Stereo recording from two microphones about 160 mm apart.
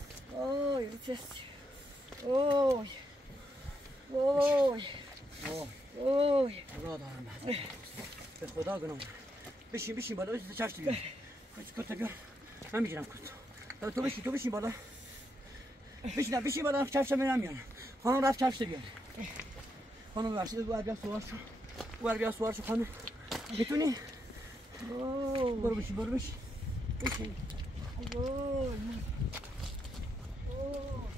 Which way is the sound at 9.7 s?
15° right (ahead or behind).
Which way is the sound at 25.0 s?
35° right (ahead or behind).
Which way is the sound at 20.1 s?
25° right (ahead or behind).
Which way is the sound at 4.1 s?
30° right (ahead or behind).